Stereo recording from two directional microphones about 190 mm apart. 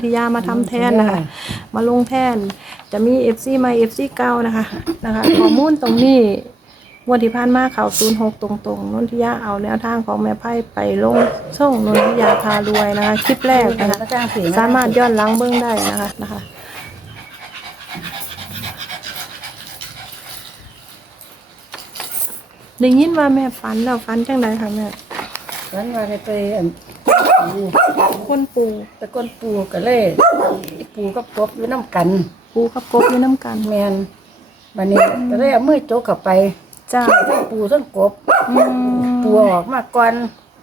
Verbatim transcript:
พี่ยามาทำแทนนะคะมาลงแทนจะมี เอฟ ซี ใหม่ เอฟ ซี เก่านะคะนะคะข้อมูลตรงนี้งวดที่ผ่านมาเขาศูนย์หกตรงๆนนทิยาเอาแนวทางของแม่ไพ่ไปลงช่องนนทิยาพารวยนะคะคลิปแรกนะคะสามารถย้อนหลังเบื้องได้นะคะนะคะได้ยินว่าแม่ฝันแล้วฝันจังไดค่ะแม่ฝันว่าไปคนปูแต่คนปูก็เลยปูกับกบอยู่น้ำกันปูกับกบอยู่น้ำกันแมนวันนี้ก็เลยเอามือโจกเข้าไปจ้าทั้งปูทั้งกบปูออกมาก่อน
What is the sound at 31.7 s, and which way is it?
Speech, 5° right (ahead or behind).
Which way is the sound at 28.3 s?
50° left (ahead or behind).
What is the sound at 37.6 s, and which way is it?
Speech, 10° right (ahead or behind).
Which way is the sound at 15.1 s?
5° left (ahead or behind).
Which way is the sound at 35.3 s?
5° right (ahead or behind).